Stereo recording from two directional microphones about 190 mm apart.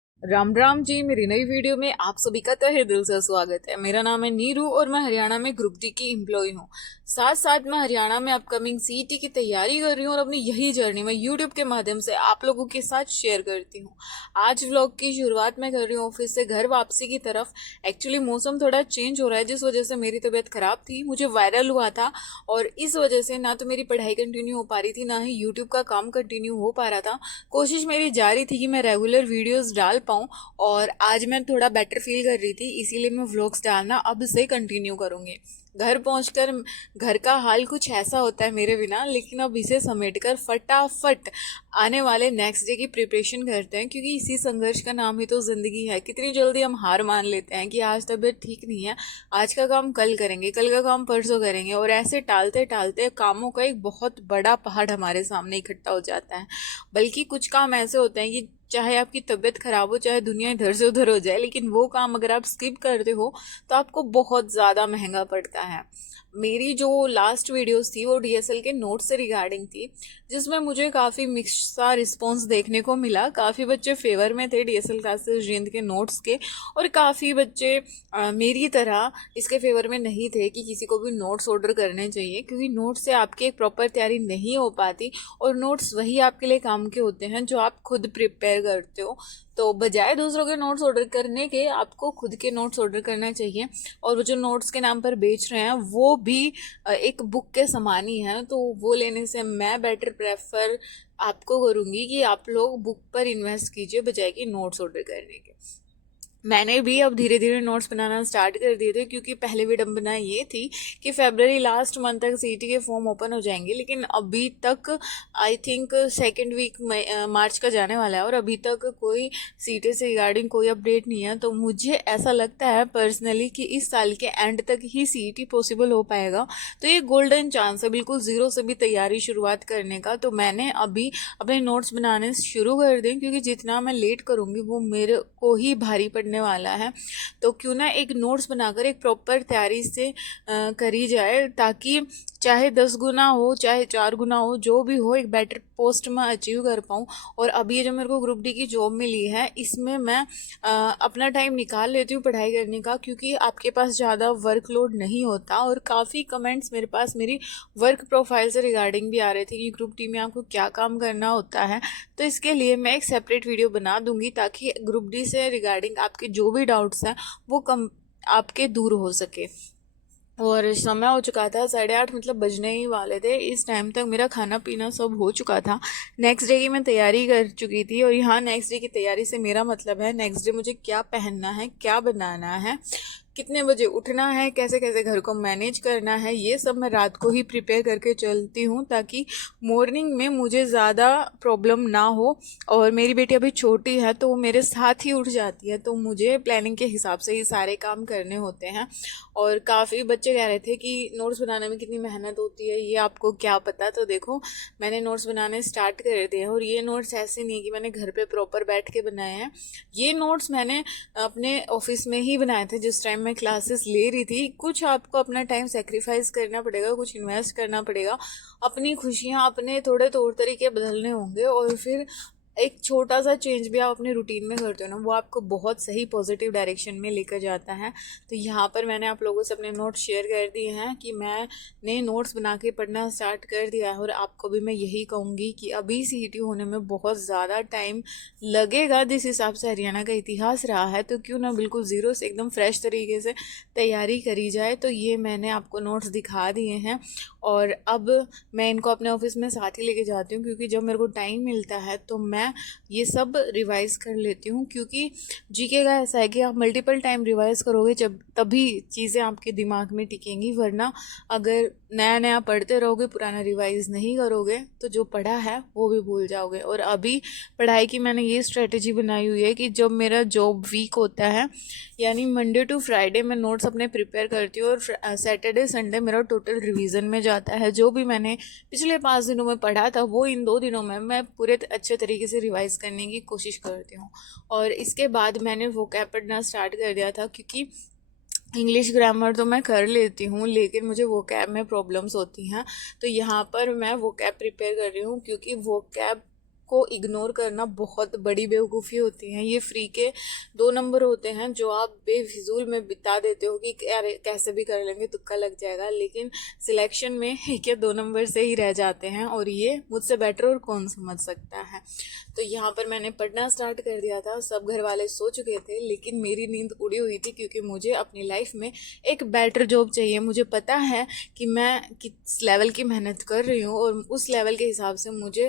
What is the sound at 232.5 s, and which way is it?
Speech, 35° left (ahead or behind).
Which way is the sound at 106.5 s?
45° left (ahead or behind).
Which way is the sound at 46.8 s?
40° left (ahead or behind).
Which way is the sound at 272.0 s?
30° left (ahead or behind).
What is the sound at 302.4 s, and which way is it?
A woman's voice, 25° left (ahead or behind).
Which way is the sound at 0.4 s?
30° left (ahead or behind).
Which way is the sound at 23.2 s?
30° left (ahead or behind).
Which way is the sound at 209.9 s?
30° left (ahead or behind).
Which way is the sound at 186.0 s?
40° left (ahead or behind).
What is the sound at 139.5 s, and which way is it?
A woman's voice, 40° left (ahead or behind).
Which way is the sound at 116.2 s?
35° left (ahead or behind).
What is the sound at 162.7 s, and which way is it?
Speech, 40° left (ahead or behind).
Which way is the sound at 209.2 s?
40° left (ahead or behind).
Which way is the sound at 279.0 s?
40° left (ahead or behind).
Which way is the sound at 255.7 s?
40° left (ahead or behind).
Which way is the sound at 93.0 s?
30° left (ahead or behind).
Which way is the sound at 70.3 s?
30° left (ahead or behind).